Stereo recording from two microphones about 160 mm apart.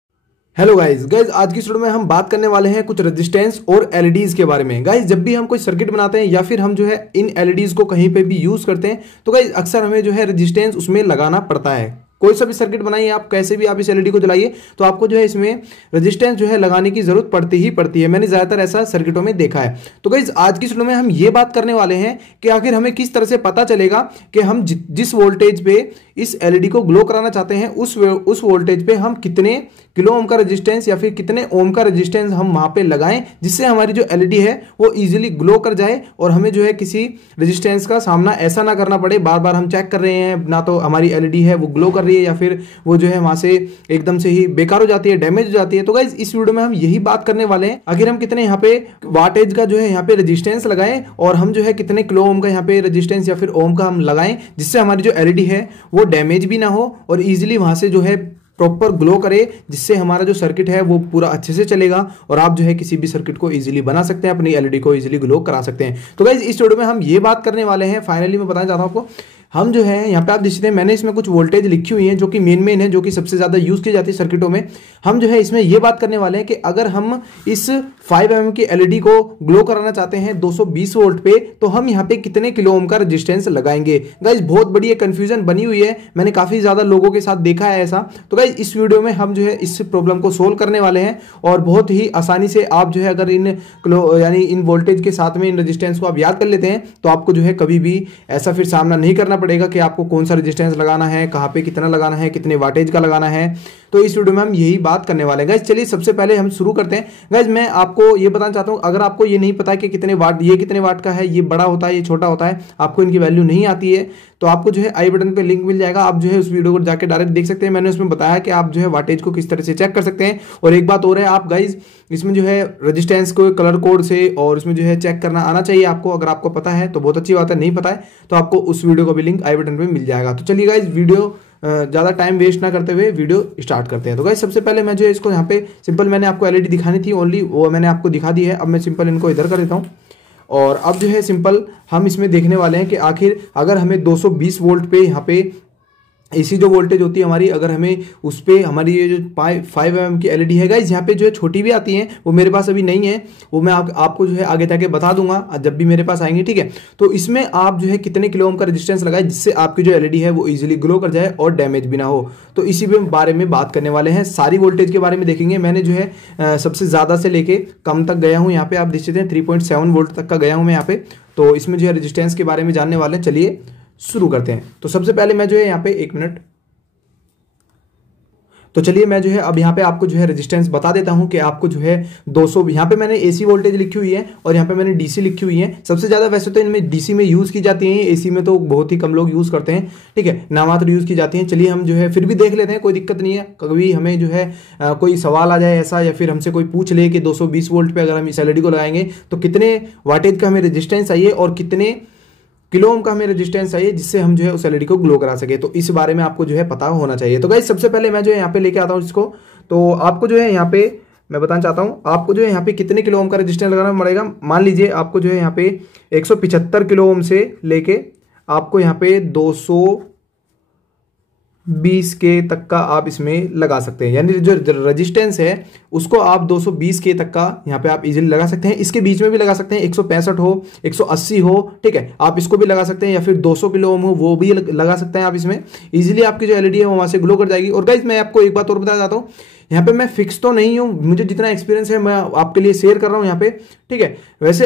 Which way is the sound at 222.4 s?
15° left (ahead or behind).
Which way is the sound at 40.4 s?
30° left (ahead or behind).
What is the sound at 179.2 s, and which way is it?
Speech, 25° left (ahead or behind).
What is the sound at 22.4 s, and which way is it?
Speech, 45° left (ahead or behind).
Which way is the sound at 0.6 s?
40° left (ahead or behind).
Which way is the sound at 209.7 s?
10° left (ahead or behind).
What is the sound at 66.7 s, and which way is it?
Speech, 40° left (ahead or behind).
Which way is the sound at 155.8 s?
35° left (ahead or behind).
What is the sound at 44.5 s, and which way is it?
A man's voice, 40° left (ahead or behind).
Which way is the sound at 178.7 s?
40° left (ahead or behind).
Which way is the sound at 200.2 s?
30° left (ahead or behind).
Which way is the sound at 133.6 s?
35° left (ahead or behind).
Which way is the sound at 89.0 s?
35° left (ahead or behind).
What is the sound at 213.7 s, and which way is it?
Speech, 15° left (ahead or behind).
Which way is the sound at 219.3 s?
35° left (ahead or behind).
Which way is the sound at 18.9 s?
40° left (ahead or behind).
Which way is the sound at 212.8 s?
40° left (ahead or behind).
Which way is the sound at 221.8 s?
15° left (ahead or behind).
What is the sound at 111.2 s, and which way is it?
Speech, 40° left (ahead or behind).